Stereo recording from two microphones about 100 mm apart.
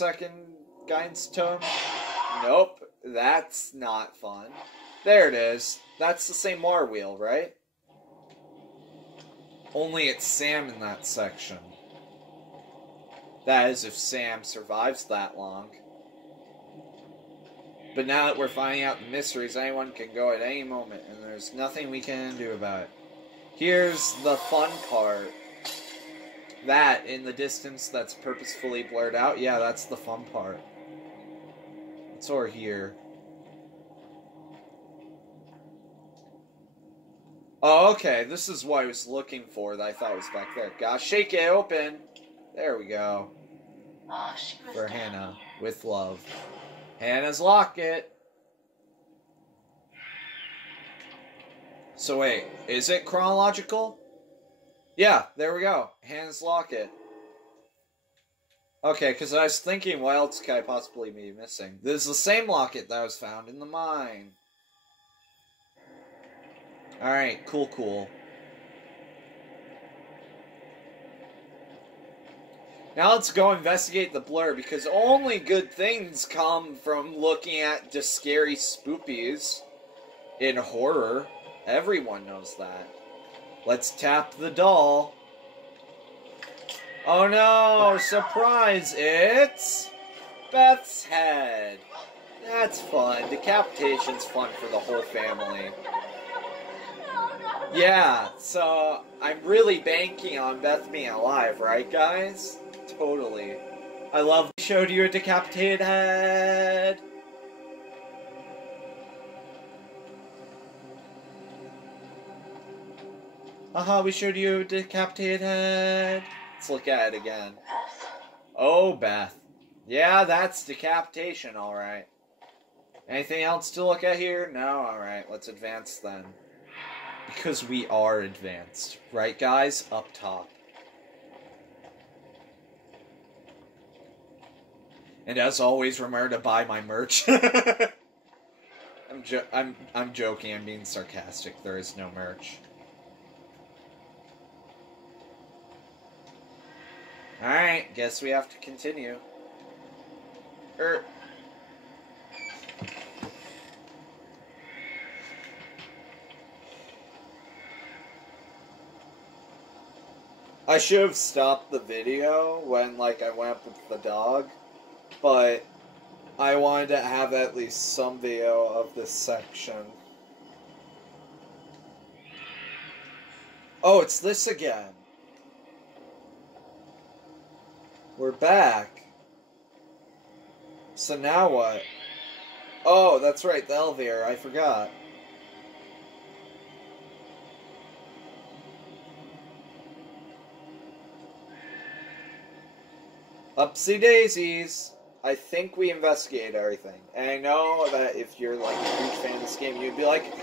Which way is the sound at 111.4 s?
Centre (ahead or behind).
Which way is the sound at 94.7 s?
Centre (ahead or behind).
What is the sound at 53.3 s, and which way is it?
Speech, centre (ahead or behind).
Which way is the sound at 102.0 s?
Centre (ahead or behind).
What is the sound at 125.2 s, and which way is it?
Speech, centre (ahead or behind).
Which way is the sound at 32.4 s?
Centre (ahead or behind).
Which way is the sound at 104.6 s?
Centre (ahead or behind).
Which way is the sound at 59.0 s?
Centre (ahead or behind).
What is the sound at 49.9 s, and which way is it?
Wild animals, 35° right (ahead or behind).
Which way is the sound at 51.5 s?
Centre (ahead or behind).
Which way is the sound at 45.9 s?
Centre (ahead or behind).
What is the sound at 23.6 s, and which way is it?
Speech, centre (ahead or behind).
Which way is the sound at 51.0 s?
Centre (ahead or behind).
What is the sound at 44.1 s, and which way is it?
Speech, centre (ahead or behind).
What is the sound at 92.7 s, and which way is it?
Speech, centre (ahead or behind).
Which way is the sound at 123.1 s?
Centre (ahead or behind).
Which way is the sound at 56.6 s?
Centre (ahead or behind).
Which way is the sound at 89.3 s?
Centre (ahead or behind).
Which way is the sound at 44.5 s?
Centre (ahead or behind).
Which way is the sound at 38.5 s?
Centre (ahead or behind).